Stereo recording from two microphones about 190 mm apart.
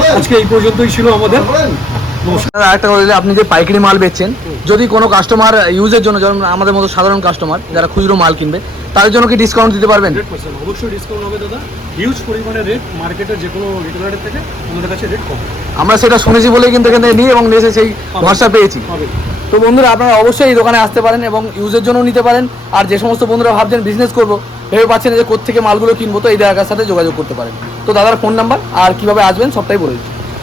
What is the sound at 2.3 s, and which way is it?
Speech, 10° right (ahead or behind).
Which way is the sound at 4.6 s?
30° right (ahead or behind).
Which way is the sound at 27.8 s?
5° right (ahead or behind).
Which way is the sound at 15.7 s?
15° right (ahead or behind).